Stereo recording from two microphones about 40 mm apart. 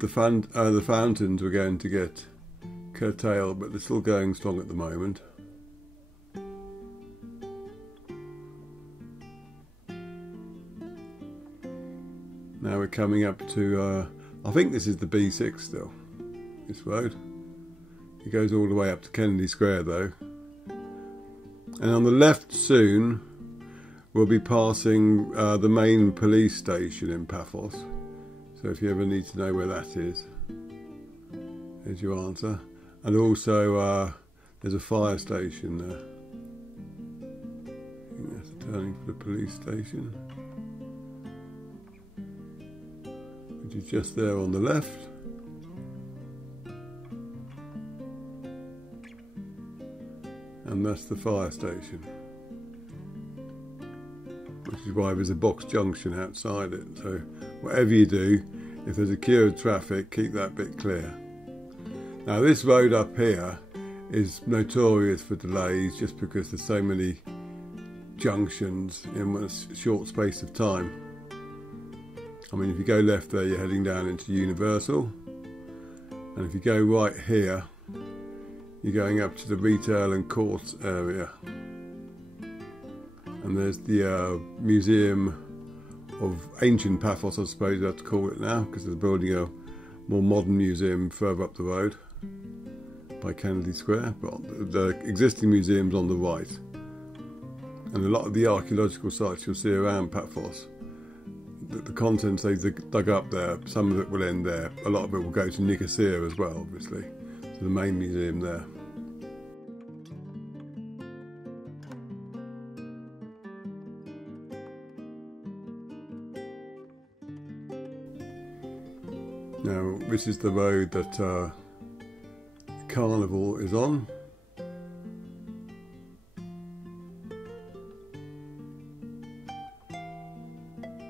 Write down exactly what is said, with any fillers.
the, fun, uh, the fountains were going to get curtailed, but they're still going strong at the moment. Now we're coming up to, uh, I think this is the B six still, this road. It goes all the way up to Kennedy Square though. And on the left soon, we'll be passing uh, the main police station in Paphos. So if you ever need to know where that is, there's your answer. And also uh, there's a fire station there. I think that's the turning for the police station, which is just there on the left. And that's the fire station, which is why there's a box junction outside it. So whatever you do, if there's a queue of traffic, keep that bit clear. Now this road up here is notorious for delays just because there's so many junctions in a short space of time. I mean, if you go left there, you're heading down into Universal, and if you go right here, you're going up to the retail and courts area, and there's the uh, Museum of Ancient Paphos, I suppose you have to call it now, because they're building a more modern museum further up the road by Kennedy Square, but the existing museum's on the right. And a lot of the archaeological sites you'll see around Paphos, the, the contents they've dug up there, some of it will end there, a lot of it will go to Nicosia as well, obviously. The main museum there. Now this is the road that uh, Carnival is on.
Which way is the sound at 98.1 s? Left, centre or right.
Right.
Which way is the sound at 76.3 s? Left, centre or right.
Right.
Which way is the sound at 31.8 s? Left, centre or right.
Right.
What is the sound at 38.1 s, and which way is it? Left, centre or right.
Music, right.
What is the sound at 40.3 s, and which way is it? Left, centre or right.
Music, centre.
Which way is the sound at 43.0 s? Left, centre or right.
Centre.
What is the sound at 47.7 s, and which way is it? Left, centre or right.
Music, centre.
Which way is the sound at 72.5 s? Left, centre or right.
Right.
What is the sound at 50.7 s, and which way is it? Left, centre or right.
Speech, right.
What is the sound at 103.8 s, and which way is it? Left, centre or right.
Speech, centre.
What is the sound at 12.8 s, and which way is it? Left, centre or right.
Speech, right.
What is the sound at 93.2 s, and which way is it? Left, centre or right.
Speech, right.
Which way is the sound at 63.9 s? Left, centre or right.
Right.